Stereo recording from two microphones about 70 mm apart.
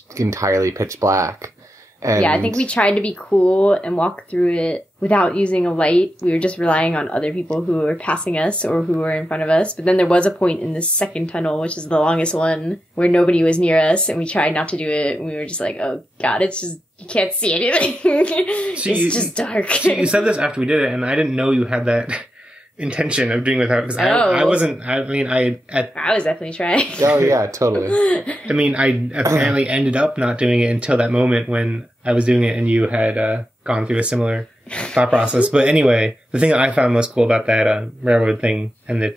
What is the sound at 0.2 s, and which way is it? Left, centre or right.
Speech, right.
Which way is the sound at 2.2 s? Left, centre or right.
Centre.